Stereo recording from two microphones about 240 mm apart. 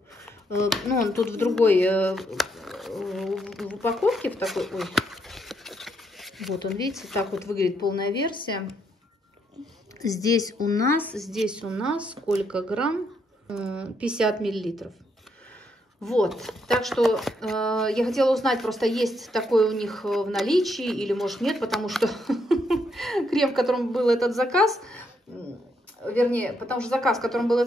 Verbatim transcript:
Ну, он тут в другой в упаковке, в такой, ой, вот он, видите, так вот выглядит полная версия. Здесь у нас, здесь у нас сколько грамм? пятьдесят миллилитров. Вот, так что э, я хотела узнать, просто есть такое у них в наличии или может нет, потому что крем, в котором был этот заказ, вернее, потому что заказ, в котором был этот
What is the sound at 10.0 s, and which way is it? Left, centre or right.
A woman's voice, centre.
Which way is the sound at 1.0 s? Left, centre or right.
Centre.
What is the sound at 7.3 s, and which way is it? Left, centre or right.
Speech, centre.